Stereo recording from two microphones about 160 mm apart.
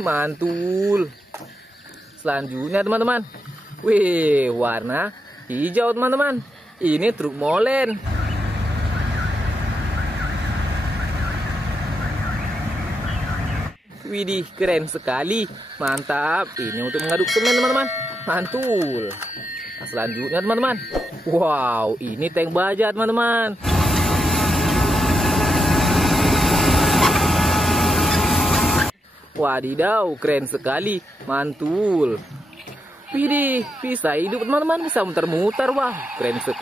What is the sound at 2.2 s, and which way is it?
Speech, 10° right (ahead or behind).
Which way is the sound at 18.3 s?
10° right (ahead or behind).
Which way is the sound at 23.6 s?
Centre (ahead or behind).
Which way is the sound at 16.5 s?
20° right (ahead or behind).